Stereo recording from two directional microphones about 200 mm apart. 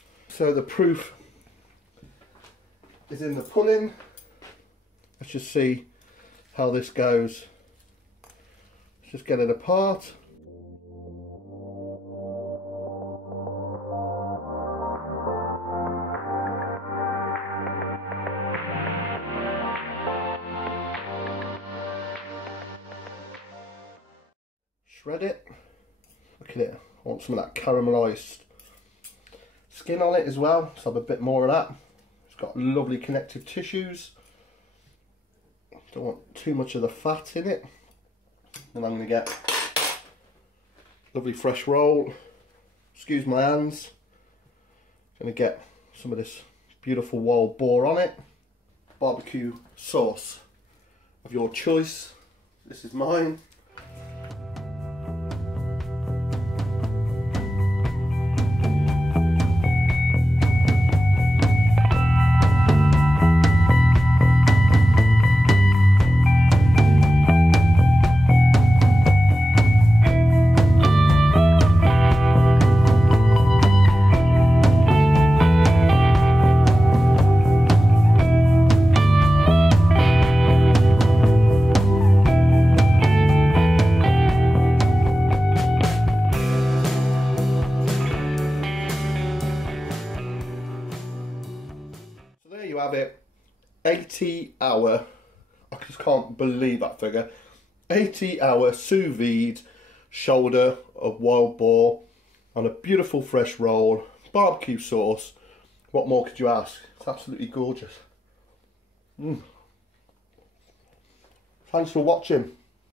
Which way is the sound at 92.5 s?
45° left (ahead or behind).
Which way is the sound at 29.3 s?
35° left (ahead or behind).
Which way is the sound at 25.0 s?
40° left (ahead or behind).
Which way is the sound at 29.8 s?
35° left (ahead or behind).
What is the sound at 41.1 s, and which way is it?
Speech, 35° left (ahead or behind).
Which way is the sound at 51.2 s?
45° left (ahead or behind).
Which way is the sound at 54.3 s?
Centre (ahead or behind).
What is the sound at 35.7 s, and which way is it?
Speech, 35° left (ahead or behind).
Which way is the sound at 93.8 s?
45° left (ahead or behind).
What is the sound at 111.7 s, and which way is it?
Speech, 35° left (ahead or behind).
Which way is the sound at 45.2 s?
40° left (ahead or behind).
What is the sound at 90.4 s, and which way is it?
Music, centre (ahead or behind).